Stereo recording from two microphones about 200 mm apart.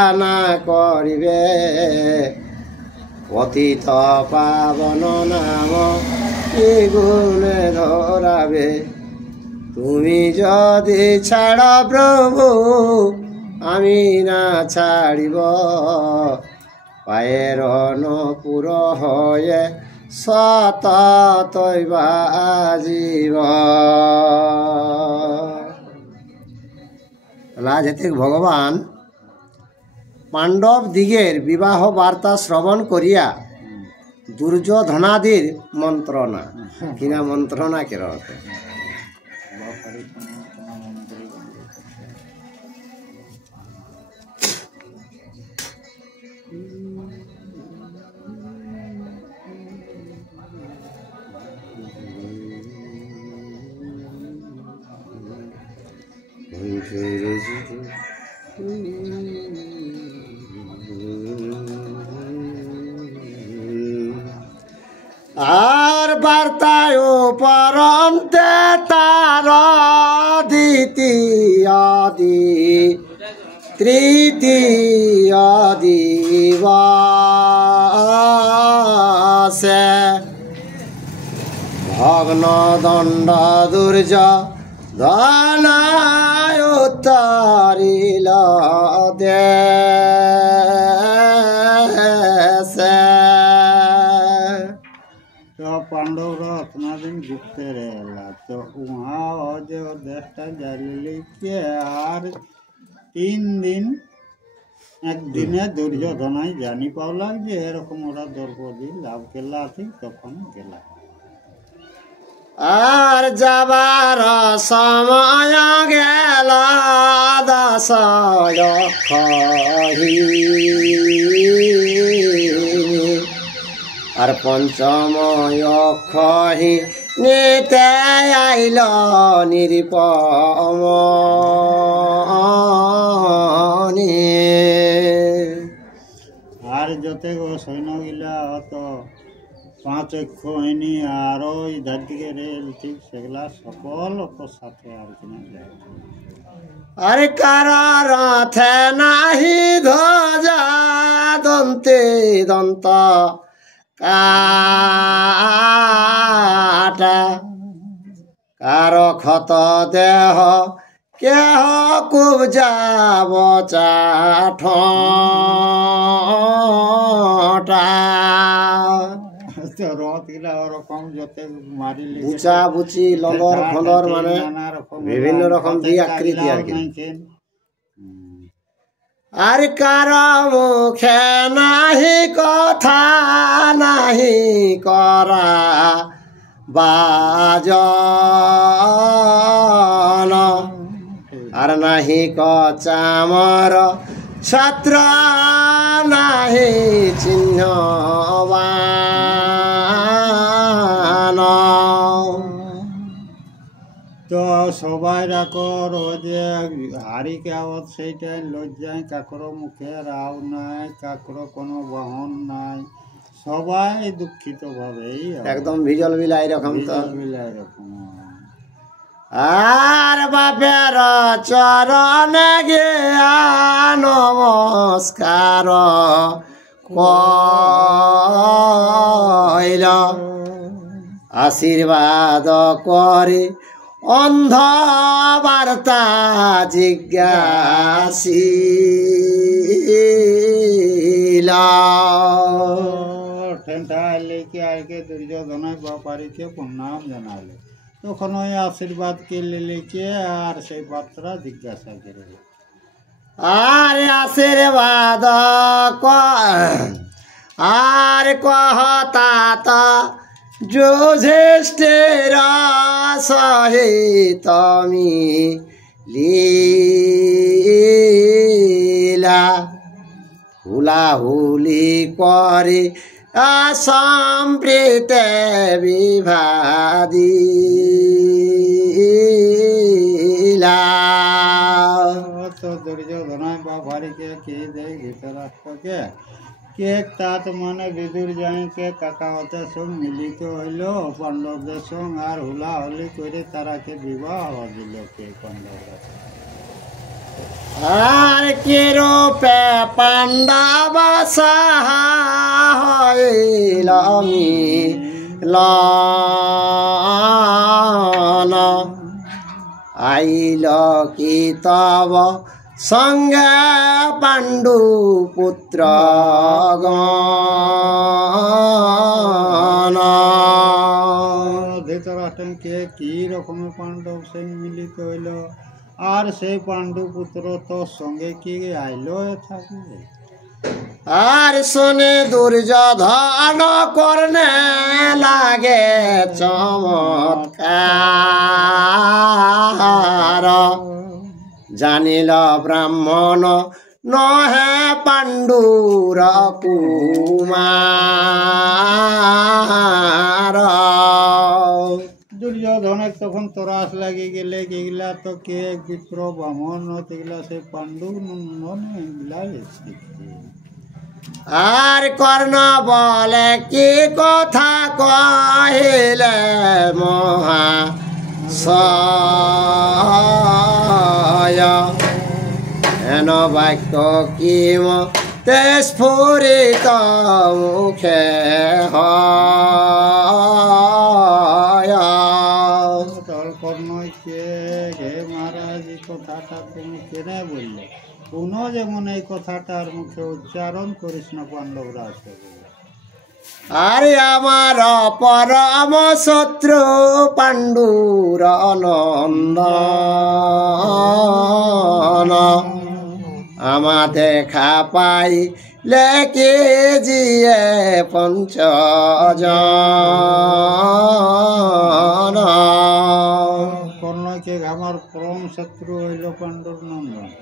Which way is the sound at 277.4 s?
15° left (ahead or behind).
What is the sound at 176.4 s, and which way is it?
A man's voice, 25° right (ahead or behind).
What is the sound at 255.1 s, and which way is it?
Music, 10° right (ahead or behind).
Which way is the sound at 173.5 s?
20° right (ahead or behind).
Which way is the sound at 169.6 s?
30° right (ahead or behind).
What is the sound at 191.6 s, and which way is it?
Speech, 5° right (ahead or behind).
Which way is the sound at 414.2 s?
25° right (ahead or behind).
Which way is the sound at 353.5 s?
30° right (ahead or behind).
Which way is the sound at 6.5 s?
Centre (ahead or behind).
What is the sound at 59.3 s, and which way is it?
Music, 55° right (ahead or behind).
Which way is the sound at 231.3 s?
10° right (ahead or behind).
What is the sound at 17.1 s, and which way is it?
Mantra, 5° right (ahead or behind).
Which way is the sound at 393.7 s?
5° right (ahead or behind).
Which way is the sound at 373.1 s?
5° right (ahead or behind).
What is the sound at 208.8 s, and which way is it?
Speech, 25° right (ahead or behind).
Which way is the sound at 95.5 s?
20° right (ahead or behind).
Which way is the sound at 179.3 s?
Centre (ahead or behind).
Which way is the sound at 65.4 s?
5° right (ahead or behind).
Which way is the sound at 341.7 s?
5° right (ahead or behind).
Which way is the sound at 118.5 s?
35° left (ahead or behind).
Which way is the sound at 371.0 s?
Centre (ahead or behind).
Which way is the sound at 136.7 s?
25° right (ahead or behind).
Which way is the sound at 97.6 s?
25° right (ahead or behind).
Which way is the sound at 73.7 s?
Centre (ahead or behind).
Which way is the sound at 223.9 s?
5° right (ahead or behind).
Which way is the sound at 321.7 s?
30° right (ahead or behind).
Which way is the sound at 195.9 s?
5° right (ahead or behind).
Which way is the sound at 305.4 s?
5° right (ahead or behind).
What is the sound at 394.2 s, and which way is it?
Mantra, 5° right (ahead or behind).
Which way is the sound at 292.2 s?
25° right (ahead or behind).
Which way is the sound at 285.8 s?
25° right (ahead or behind).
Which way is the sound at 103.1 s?
25° right (ahead or behind).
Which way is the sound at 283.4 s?
25° right (ahead or behind).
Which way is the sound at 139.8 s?
30° right (ahead or behind).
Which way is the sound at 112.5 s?
5° right (ahead or behind).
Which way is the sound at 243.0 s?
25° right (ahead or behind).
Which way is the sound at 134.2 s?
5° right (ahead or behind).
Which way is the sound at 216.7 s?
25° right (ahead or behind).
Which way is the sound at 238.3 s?
40° left (ahead or behind).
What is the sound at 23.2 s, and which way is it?
Mantra, 5° right (ahead or behind).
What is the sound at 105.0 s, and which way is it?
A man's voice, 25° right (ahead or behind).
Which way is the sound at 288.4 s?
35° right (ahead or behind).